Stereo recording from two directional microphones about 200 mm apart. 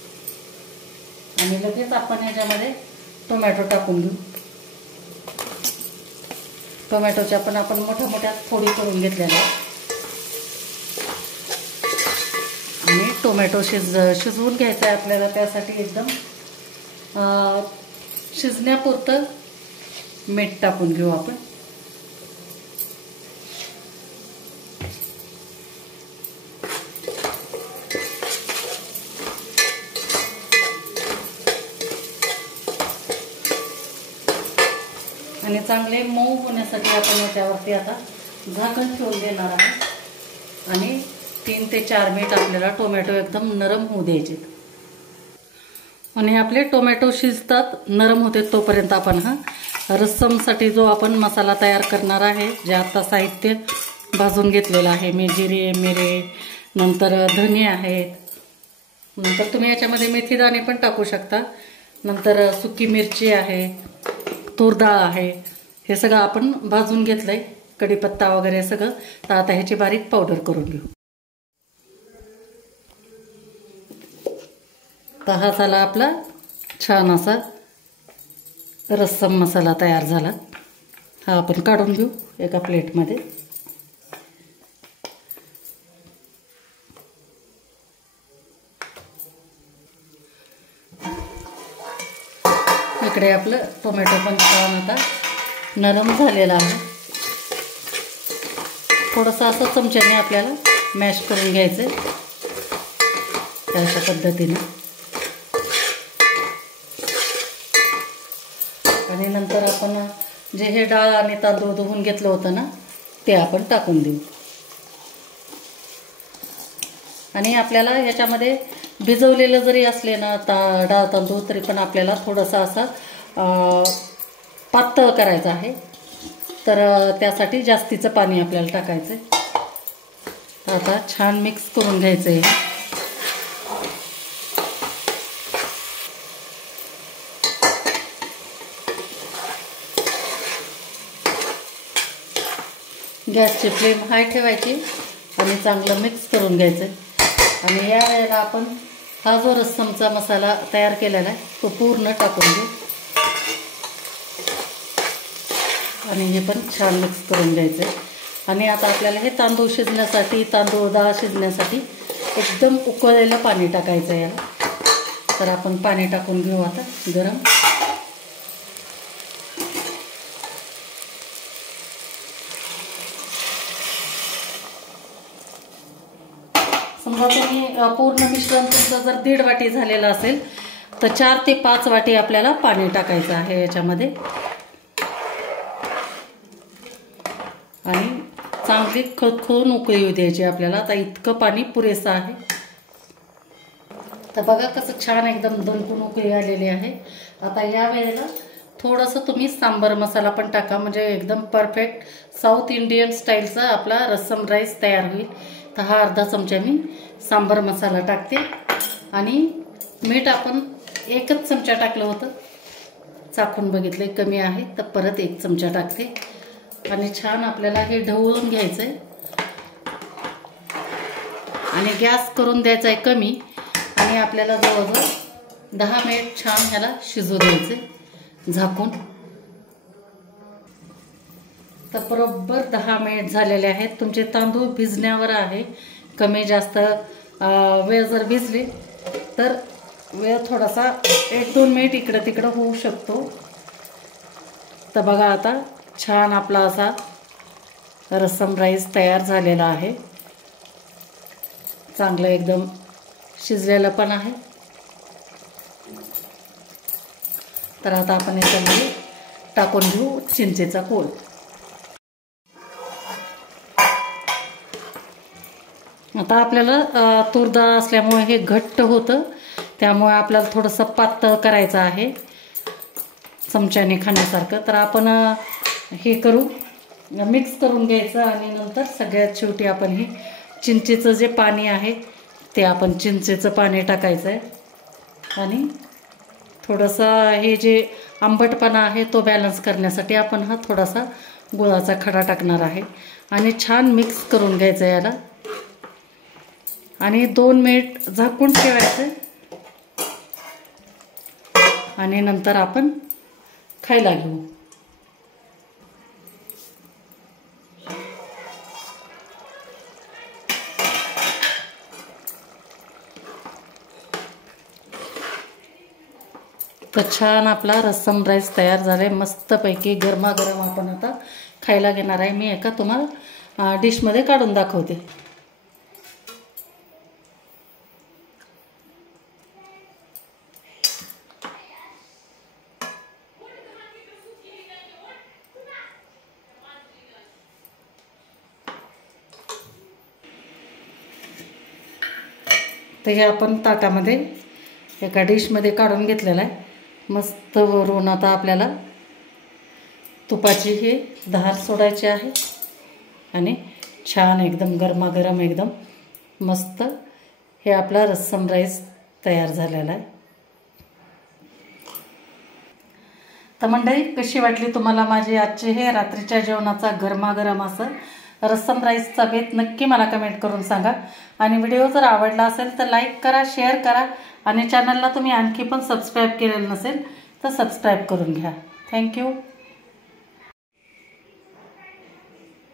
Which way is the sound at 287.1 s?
45° left (ahead or behind).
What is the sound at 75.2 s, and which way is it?
Speech, 55° left (ahead or behind).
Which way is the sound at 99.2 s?
40° left (ahead or behind).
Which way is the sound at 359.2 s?
45° left (ahead or behind).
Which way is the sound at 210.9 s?
55° left (ahead or behind).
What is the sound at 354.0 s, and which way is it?
A woman's voice, 50° left (ahead or behind).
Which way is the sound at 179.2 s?
50° left (ahead or behind).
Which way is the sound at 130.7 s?
40° left (ahead or behind).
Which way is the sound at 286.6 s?
50° left (ahead or behind).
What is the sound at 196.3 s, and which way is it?
A woman's voice, 55° left (ahead or behind).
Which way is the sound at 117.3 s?
40° left (ahead or behind).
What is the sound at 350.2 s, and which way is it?
A woman's voice, 55° left (ahead or behind).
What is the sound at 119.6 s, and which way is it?
Speech, 35° left (ahead or behind).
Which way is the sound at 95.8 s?
40° left (ahead or behind).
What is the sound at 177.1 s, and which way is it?
Dishes, 30° left (ahead or behind).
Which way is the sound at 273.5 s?
50° left (ahead or behind).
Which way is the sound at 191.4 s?
45° left (ahead or behind).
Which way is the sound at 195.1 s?
55° left (ahead or behind).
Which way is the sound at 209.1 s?
55° left (ahead or behind).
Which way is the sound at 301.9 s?
45° left (ahead or behind).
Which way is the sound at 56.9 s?
55° right (ahead or behind).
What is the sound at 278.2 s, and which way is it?
Speech, 45° left (ahead or behind).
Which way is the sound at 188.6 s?
40° left (ahead or behind).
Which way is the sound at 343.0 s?
55° left (ahead or behind).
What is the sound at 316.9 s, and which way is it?
A woman's voice, 45° left (ahead or behind).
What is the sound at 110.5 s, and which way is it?
Speech, 45° left (ahead or behind).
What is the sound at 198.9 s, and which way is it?
A woman's voice, 55° left (ahead or behind).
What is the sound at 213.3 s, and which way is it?
A woman's voice, 55° left (ahead or behind).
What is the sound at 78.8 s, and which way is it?
Speech, 50° left (ahead or behind).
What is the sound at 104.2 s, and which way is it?
Stir, 40° left (ahead or behind).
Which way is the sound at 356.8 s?
50° left (ahead or behind).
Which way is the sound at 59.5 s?
60° right (ahead or behind).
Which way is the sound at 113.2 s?
40° left (ahead or behind).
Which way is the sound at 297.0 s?
50° left (ahead or behind).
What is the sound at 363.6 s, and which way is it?
A woman's voice, centre (ahead or behind).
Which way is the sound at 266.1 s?
45° left (ahead or behind).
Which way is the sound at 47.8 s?
55° right (ahead or behind).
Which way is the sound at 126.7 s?
40° left (ahead or behind).